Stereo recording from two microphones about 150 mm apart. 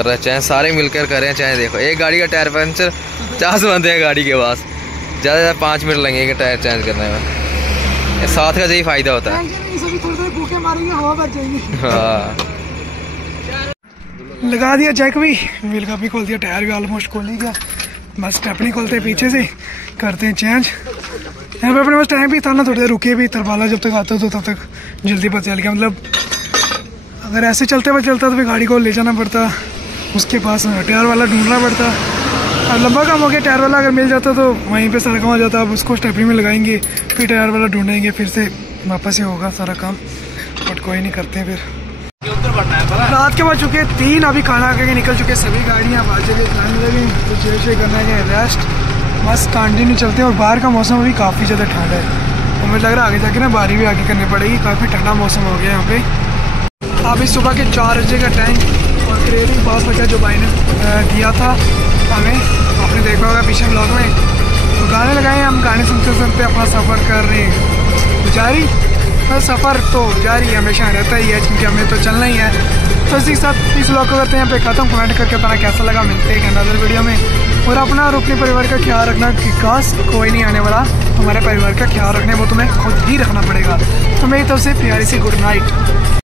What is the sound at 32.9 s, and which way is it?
Speech, 5° right (ahead or behind).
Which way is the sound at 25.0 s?
10° right (ahead or behind).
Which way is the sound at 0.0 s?
Centre (ahead or behind).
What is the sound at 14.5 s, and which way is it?
Speech, 10° right (ahead or behind).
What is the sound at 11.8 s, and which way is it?
Speech, 10° right (ahead or behind).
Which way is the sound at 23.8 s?
30° right (ahead or behind).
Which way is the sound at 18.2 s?
15° right (ahead or behind).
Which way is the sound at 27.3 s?
20° right (ahead or behind).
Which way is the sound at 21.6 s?
10° right (ahead or behind).